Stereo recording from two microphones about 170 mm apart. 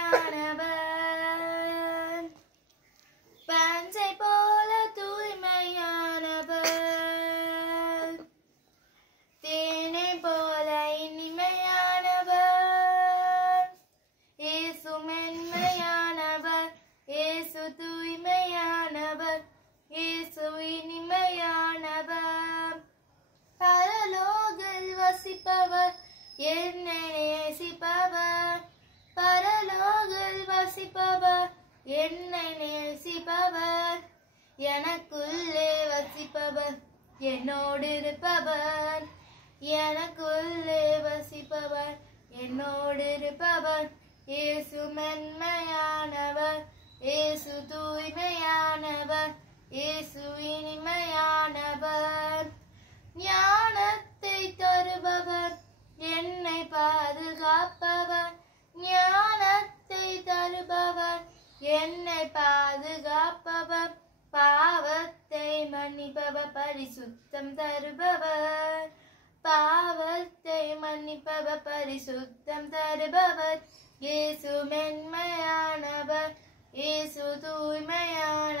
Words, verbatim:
தூய்மையானவர், பஞ்சை போல தூய்மையானவர், தேனை போல இனிமையானவர், இயேசு மென்மையானவர், இயேசு தூய்மையானவர், இயேசு இனிமையானவர். பரலோகில் வசிப்பவர், என்னை நேசிப்பவர், பரலோகில் வசிப்பவர், என்னை நேசிப்பவர், எனக்குள்ளே வசிப்பவர், என்னோடு இருப்பவர், எனக்குள்ளே வசிப்பவர், என்னோடு இருப்பவர், இயேசு மென்மையானவர், இயேசு தூய்மையானவர், இயேசு இனிமையானவர். ஞானத்தை தருபவர், என்னை பாதுகாப்பவர், ஞானத்தை தருபவர், என்னை பாதுகாப்பவர், பாவத்தை மன்னிப்பவர், பரிசுத்தம் தருபவர், பாவத்தை மன்னிப்பவர், பரிசுத்தம் தருபவர், இயேசு மென்மையானவர், இயேசு தூய்மையானவர்.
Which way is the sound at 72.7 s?
15° left (ahead or behind).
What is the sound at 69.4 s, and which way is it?
Child singing, 20° left (ahead or behind).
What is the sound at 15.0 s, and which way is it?
Child singing, 20° left (ahead or behind).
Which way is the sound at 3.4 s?
15° left (ahead or behind).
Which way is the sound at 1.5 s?
15° left (ahead or behind).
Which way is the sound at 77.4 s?
10° left (ahead or behind).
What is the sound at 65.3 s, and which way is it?
Child singing, 20° left (ahead or behind).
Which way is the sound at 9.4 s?
20° left (ahead or behind).